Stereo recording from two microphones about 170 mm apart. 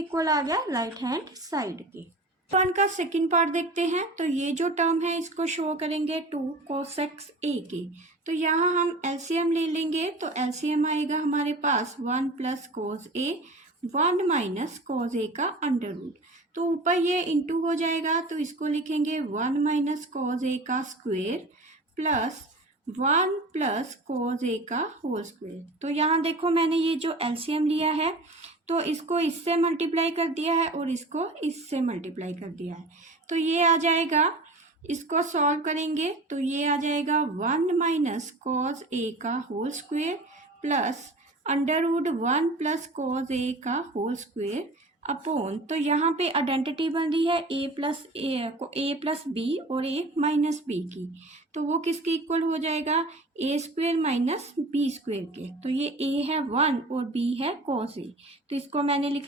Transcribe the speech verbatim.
Equal आ गया right hand side के। One का सेकंड पार्ट देखते हैं। तो ये जो टर्म है इसको शो करेंगे टू कोसेक्स ए के। तो यहाँ हम एलसीएम ले लेंगे। तो एलसीएम आएगा हमारे पास वन प्लस कोस ए, वन माइनस कोस ए का अंडर रूट। तो ऊपर ये इंटू हो जाएगा तो इसको लिखेंगे वन माइनस कोस ए का square plus one plus cos ए का होल स्क्वायर। तो यहाँ देखो मैंने ये जो एलसीएम लिया है तो इसको इससे मल्टीप्लाई कर दिया है और इसको इससे मल्टीप्लाई कर दिया है। तो ये आ जाएगा, इसको सॉल्व करेंगे तो ये आ जाएगा वन माइनस कोस ए का whole square plus under root one plus cos ए का होल स्क्वायर अपॉन, तो यहाँ पे आइडेंटिटी बन रही है ए प्लस ए को ए प्लस बी और ए माइनस बी की। तो वो किसके इक्वल हो जाएगा, ए स्क्वायर माइनस बी स्क्वायर के। तो ये ए है वन और बी है कोस ए। तो इसको मैंने लिख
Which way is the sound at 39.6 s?
45° right (ahead or behind).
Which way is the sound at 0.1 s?
20° right (ahead or behind).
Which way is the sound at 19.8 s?
45° right (ahead or behind).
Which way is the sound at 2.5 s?
45° right (ahead or behind).